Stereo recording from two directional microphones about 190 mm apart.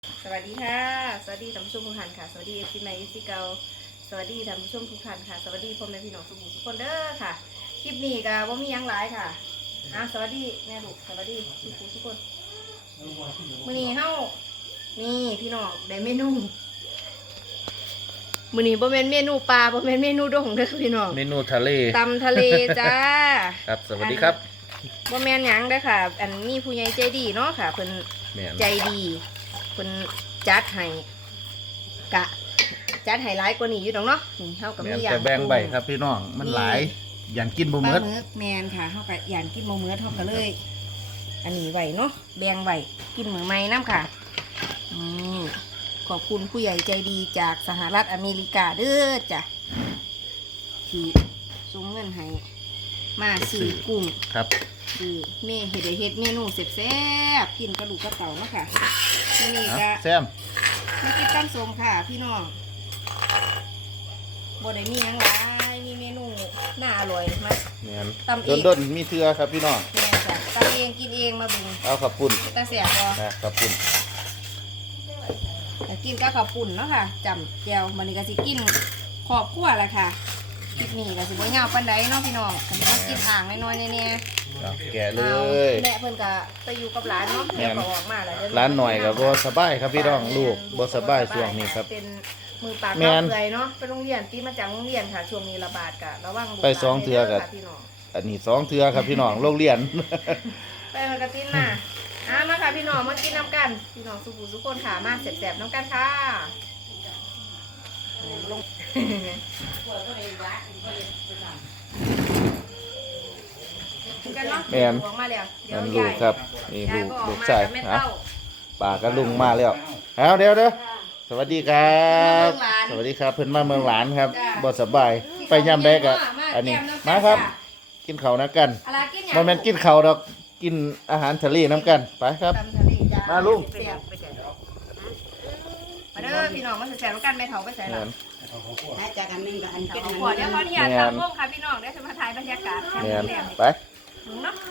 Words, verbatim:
สวัสดีค่ะสวัสดีท่านผู้ชมทุกท่านค่ะสวัสดีเอฟซีใหม่เอฟซีเก่าสวัสดีท่านผู้ชมทุกท่านค่ะสวัสดีพ่อแม่พี่น้องทุกทุกคนเด้อค่ะคลิปนี้ก็ว่ามียังหลายค่ะอ่ะสวัสดีแม่ลูกสวัสดีทุกทุกคนมื้อนี้เฮานี่พี่น้องได้เมนูมื้อนี้บ่แม่นเมนูปลาบ่แม่นเมนูดองเด้อพี่น้องเมนูทะเลตำทะเลจ้าครับสวัสดีครับบ่แม่นหยังเด้อค่ะอันมีผู้ใหญ่ใจดีเนาะค่ะเพิ่นใจดีเพิ่นจัดให้กะจัดให้หลายกว่านี้อยู่ดอกเนาะนี่เฮาก็มีอย่างแต่แบ่งใบครับพี่น้องมันหลายย่านกินบ่หมดแม่นค่ะเฮาก็ย่านกินบ่หมดเฮาก็เลยอันนี้ไว้เนาะแบ่งไว้กินมื้อใหม่นำค่ะนี่ขอบคุณผู้ใหญ่ใจดีจากสหรัฐอเมริกาเด้อจ้ะที่ส่งเงินให้มาซื้อกุ้งครับคือเมเฮ็ดเฮ็ดเมนูแซ่บๆกินกระดูกกระเต่าเนาะค่ะนี่ก็แซ่บมากินตำส้มค่ะพี่น้องบ่ได้มีหยังหลายมีเมนูน่าอร่อยมาแม่นตำเองด้นๆมีเทื่อครับพี่น้องแม่นจ้ะตำเองกินเองมาเบิ่งเอาข้าวปุ้นตาแซ่บบ่นะข้าวปุ้นกินกับข้าวปุ้นเนาะค่ะจำแจ่วมื้อนี้ก็สิกินครอบครัวล่ะค่ะคลิปนี้ก็สิบ่ยาวปานใดเนาะพี่น้องก็มากินอ่างน้อยๆแน่ๆแกะเลยแม่เพิ่นก็ไปอยู่กับหลานเนาะเพิ่นก็ออกมาแล้วหลานหน่อยก็บ่สบายครับพี่น้องลูกบ่สบายช่วงนี้ครับเป็นมือปากเปื่อยเนาะไปโรงเรียนตีมาจากโรงเรียนค่ะช่วงนี้ระบาดก็ระวังไปสองเทื่อครับพี่น้องอันนี้สองเทื่อครับพี่น้องโรงเรียนไปกระตินมาอ่ะมาค่ะพี่น้องมากินน้ำกันพี่น้องสุขุสุขคนค่ะมาแซ่บๆน้ำกันค่ะลงแม่นนั่นลูกครับนี่ลูกลูกชายนะป่ากับลุงมาแล้วเอาเดี๋ยวเด้อสวัสดีครับสวัสดีครับเพิ่นมาเมืองหลานครับบ่สบายไปย่ำแบกอ่ะอันนี้มาครับกินข้าวน้ำกันโมเมนต์กินข้าวดอกกินอาหารทะเลน้ำกันไปครับมาลุงมาเด้อพี่น้องมาแซ่บๆน้ำกันไม่เถาไปใส่หรอกจากอันนึงกับอันเป็นอันเดี๋ยวขออนุญาตทำพวกค่ะพี่น้องเดี๋ยวจะมาถ่ายบรรยากาศไป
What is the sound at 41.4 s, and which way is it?
Speech, 35° right (ahead or behind).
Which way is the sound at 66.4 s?
30° right (ahead or behind).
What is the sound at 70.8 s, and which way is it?
Speech, 25° right (ahead or behind).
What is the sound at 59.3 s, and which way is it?
Cutlery, 45° right (ahead or behind).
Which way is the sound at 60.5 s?
45° right (ahead or behind).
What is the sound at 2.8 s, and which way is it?
Cricket, 10° right (ahead or behind).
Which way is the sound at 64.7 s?
35° right (ahead or behind).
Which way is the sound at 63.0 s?
35° right (ahead or behind).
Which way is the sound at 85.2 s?
20° right (ahead or behind).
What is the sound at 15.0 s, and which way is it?
Cricket, 20° right (ahead or behind).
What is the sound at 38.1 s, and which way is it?
Speech, 40° right (ahead or behind).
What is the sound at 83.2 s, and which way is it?
A woman's voice, 25° right (ahead or behind).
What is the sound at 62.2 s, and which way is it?
Speech, 35° right (ahead or behind).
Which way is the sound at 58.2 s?
35° right (ahead or behind).